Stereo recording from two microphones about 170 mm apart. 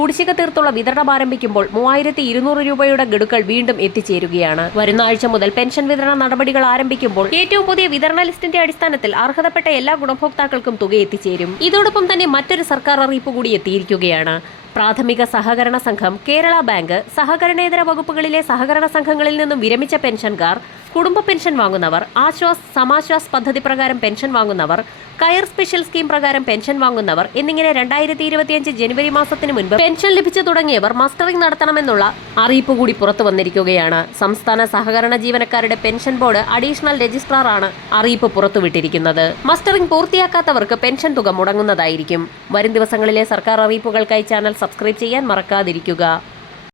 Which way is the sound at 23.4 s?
35° left (ahead or behind).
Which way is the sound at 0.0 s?
25° left (ahead or behind).